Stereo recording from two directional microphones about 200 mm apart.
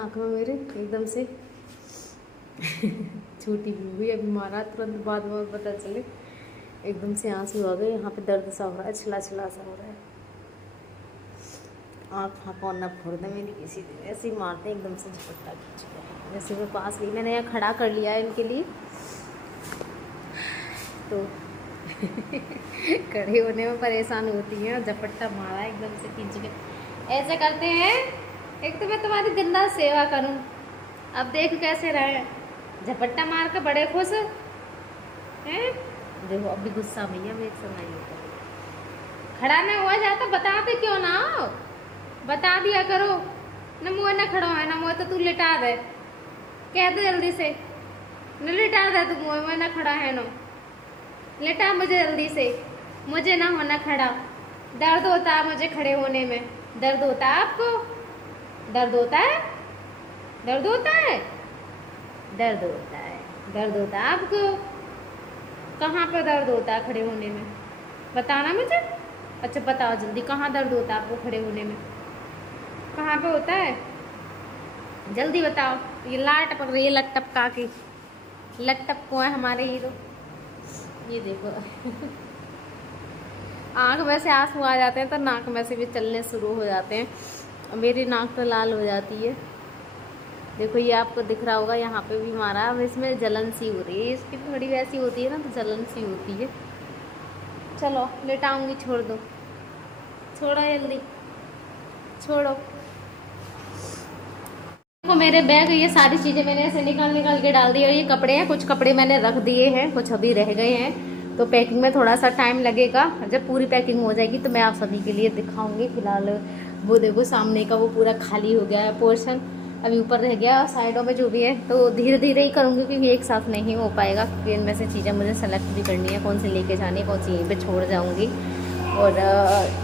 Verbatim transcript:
आँख में मेरे एकदम से छोटी भी अभी मारा, तुरंत बाद में पता चले एकदम से आंसू आ गए। यहाँ पे दर्द सा हो रहा है, छिला छिला सा हो रहा है। आँख फाँक और न फोड़ दे मेरी किसी दिन, ऐसे ही मारते हैं एकदम से झपट्टा खींच के। जैसे मैं पास गई, मैंने यहाँ खड़ा कर लिया है इनके लिए, तो खड़े होने में परेशान होती हैं और झपट्टा मारा एकदम से खींच के। ऐसे करते हैं, एक तो मैं तुम्हारी दिन रात सेवा करूं, अब देख कैसे रहे, झपट्टा मार के बड़े खुश हैं। देखो अभी गुस्सा भैया मैं एक समय खड़ा ना हुआ जाता, बताते क्यों ना हो, बता दिया करो न। मुँह न खड़ो है ना, मुँह तो तू लिटा दे, कह दे जल्दी से न लिटा दे तू, मुँह में न खड़ा है नो, लिटा मुझे जल्दी से, मुझे ना होना खड़ा, दर्द होता है मुझे खड़े होने में। दर्द होता है आपको? दर्द होता है? दर्द होता है? दर्द होता है, दर्द होता है आपको? कहाँ पर दर्द होता है खड़े होने में, बताना मुझे। अच्छा बताओ जल्दी, कहाँ दर्द होता है आपको खड़े होने में, कहाँ पे होता है, जल्दी बताओ। ये लाट पक रही है लट टपका के, लट टपको है हमारे हीरो। ये देखो आँख में से आंसू आ जाते हैं तो नाक में से भी चलने शुरू हो जाते हैं, और मेरी नाक तो लाल हो जाती है। देखो ये आपको दिख रहा होगा, यहाँ पे भी मारा। अब इसमें जलन सी हो रही है, इसकी थोड़ी वैसी होती है ना, तो जलन सी होती है। चलो लेटाऊंगी, छोड़ दो, छोड़ो जल्दी, छोड़ो। देखो मेरे बैग, ये सारी चीज़ें मैंने ऐसे निकाल निकाल के डाल दी, और ये कपड़े हैं, कुछ कपड़े मैंने रख दिए हैं, कुछ अभी रह गए हैं, तो पैकिंग में थोड़ा सा टाइम लगेगा। जब पूरी पैकिंग हो जाएगी तो मैं आप सभी के लिए दिखाऊंगी। फिलहाल वो देखो सामने का वो पूरा खाली हो गया है पोर्शन, अभी ऊपर रह गया, और साइडों में जो भी है तो धीरे धीरे ही करूँगी, क्योंकि एक साथ नहीं हो पाएगा, क्योंकि इनमें से चीज़ें मुझे सेलेक्ट भी करनी है, कौन सी लेके जानी है, कौन सी यहीं पर छोड़ जाऊँगी। और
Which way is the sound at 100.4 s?
35° left (ahead or behind).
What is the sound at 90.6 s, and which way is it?
A woman's voice, 10° left (ahead or behind).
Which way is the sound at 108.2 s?
Centre (ahead or behind).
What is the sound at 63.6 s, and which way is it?
A woman's voice, 5° left (ahead or behind).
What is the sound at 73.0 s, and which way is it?
A woman's voice, centre (ahead or behind).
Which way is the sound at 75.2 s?
5° left (ahead or behind).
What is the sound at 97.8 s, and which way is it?
A woman's voice, 10° right (ahead or behind).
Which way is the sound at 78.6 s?
10° left (ahead or behind).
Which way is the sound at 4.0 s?
15° left (ahead or behind).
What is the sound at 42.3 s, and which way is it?
A woman's voice, 5° left (ahead or behind).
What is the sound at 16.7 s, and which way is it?
A woman's voice, 10° left (ahead or behind).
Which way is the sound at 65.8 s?
5° left (ahead or behind).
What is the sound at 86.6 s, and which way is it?
A woman's voice, 10° left (ahead or behind).